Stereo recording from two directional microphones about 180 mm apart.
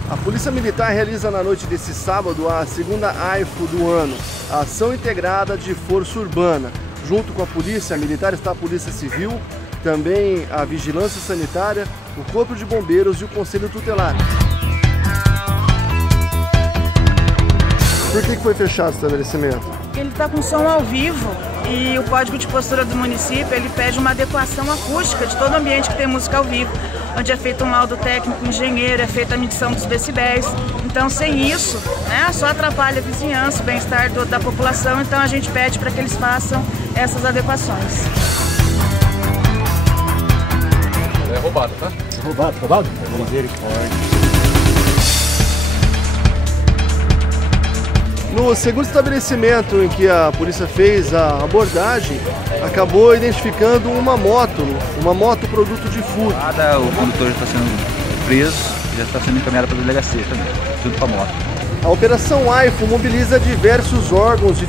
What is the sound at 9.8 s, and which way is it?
Speech, centre (ahead or behind).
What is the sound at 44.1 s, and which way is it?
Music, centre (ahead or behind).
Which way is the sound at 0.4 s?
Centre (ahead or behind).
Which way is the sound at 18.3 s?
20° left (ahead or behind).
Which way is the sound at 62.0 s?
Centre (ahead or behind).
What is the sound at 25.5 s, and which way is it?
Speech, 5° left (ahead or behind).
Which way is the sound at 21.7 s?
10° left (ahead or behind).